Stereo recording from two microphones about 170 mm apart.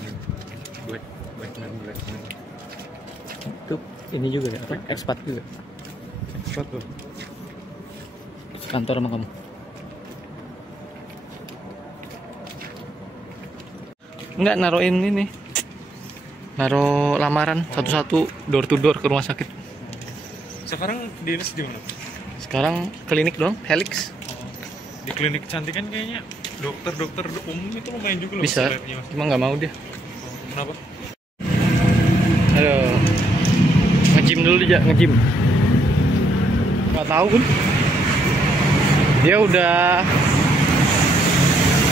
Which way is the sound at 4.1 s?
25° left (ahead or behind).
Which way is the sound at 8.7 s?
35° left (ahead or behind).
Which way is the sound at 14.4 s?
5° left (ahead or behind).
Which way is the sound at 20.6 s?
60° left (ahead or behind).